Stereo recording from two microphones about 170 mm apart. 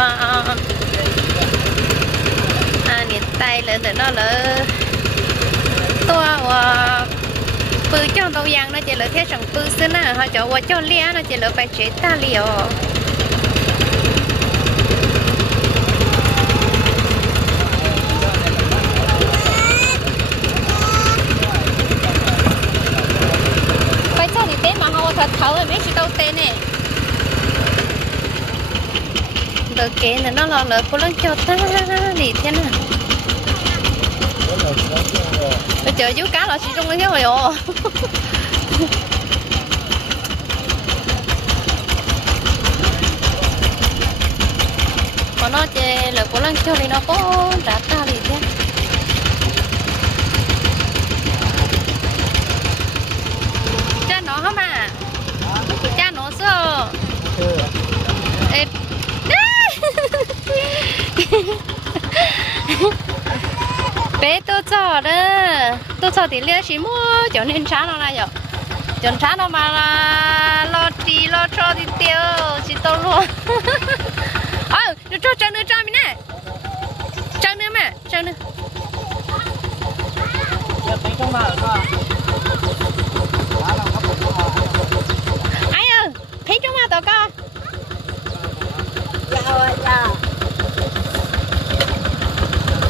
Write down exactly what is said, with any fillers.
à nhiệt tay lên từ nó là tua và bự cho tàu giang nó chỉ là thế chẳng bự xứ nào họ cho qua cho lia nó chỉ là phải chế ta liều phải cho thì tên mà họ thật thấu rồi mấy chị đâu tên này được kế nữa nó lo lỡ cô lớn cho ta đi thế nào bây giờ chú cá là chỉ trong cái thế rồi ồ còn nó chê là cô lớn cho thì nó có trả ta đi thế cha nó hả mà cha nó sao ê bé tôi cho đó tôi cho thì lia chỉ mua cho nên chán nó này rồi chọn chán nó mà là lo đi lo cho thì tiêu chỉ tôi luôn ờ nó cho chân nữa cho mình nè chân nữa mà chân nữa ai ơi thấy chúng ta tao con dạ dạ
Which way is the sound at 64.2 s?
5° right (ahead or behind).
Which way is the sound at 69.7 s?
Centre (ahead or behind).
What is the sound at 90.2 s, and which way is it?
Engine, 30° right (ahead or behind).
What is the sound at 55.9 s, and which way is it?
Vehicle, 5° left (ahead or behind).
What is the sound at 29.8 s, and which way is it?
Speech, 5° left (ahead or behind).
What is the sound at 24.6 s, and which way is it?
Speech, 30° left (ahead or behind).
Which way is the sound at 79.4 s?
35° right (ahead or behind).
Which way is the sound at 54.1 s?
5° left (ahead or behind).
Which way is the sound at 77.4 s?
5° left (ahead or behind).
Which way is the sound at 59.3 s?
5° left (ahead or behind).